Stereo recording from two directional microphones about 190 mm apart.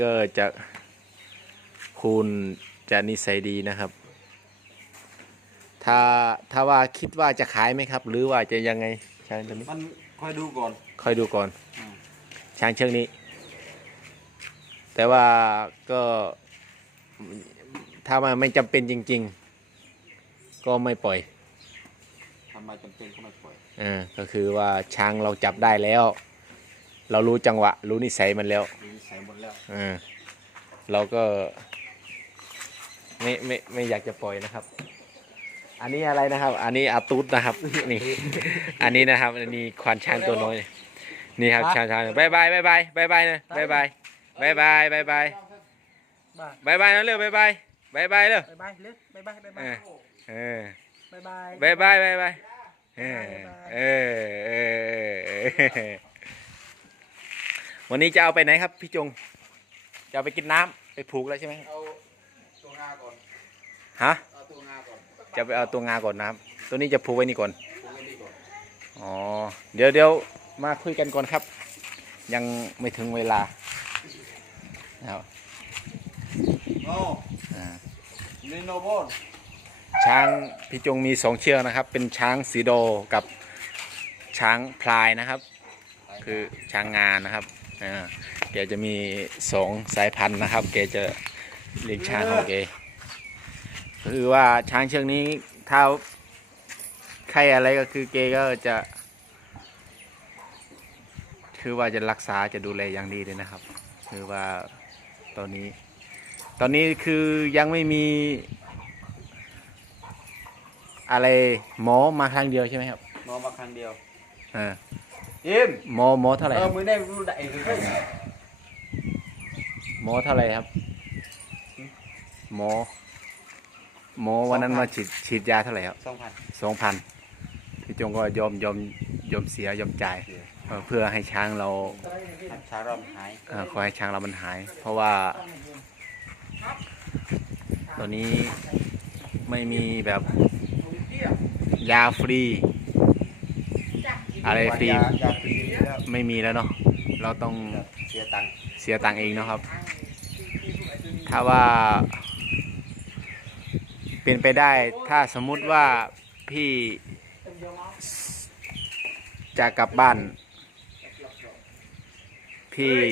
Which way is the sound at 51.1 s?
10° left (ahead or behind).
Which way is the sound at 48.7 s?
10° left (ahead or behind).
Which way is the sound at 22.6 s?
20° right (ahead or behind).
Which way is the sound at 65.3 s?
15° right (ahead or behind).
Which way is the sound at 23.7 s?
20° right (ahead or behind).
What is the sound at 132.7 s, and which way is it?
Speech, 15° left (ahead or behind).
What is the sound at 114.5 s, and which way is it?
Speech, 15° right (ahead or behind).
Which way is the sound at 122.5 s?
15° right (ahead or behind).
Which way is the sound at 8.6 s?
5° left (ahead or behind).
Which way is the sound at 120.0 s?
20° right (ahead or behind).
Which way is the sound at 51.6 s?
10° right (ahead or behind).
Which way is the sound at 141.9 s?
5° right (ahead or behind).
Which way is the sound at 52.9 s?
5° right (ahead or behind).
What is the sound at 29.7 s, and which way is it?
A man's voice, 10° right (ahead or behind).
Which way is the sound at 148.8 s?
5° right (ahead or behind).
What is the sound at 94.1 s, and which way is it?
Speech, 10° right (ahead or behind).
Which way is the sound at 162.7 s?
10° right (ahead or behind).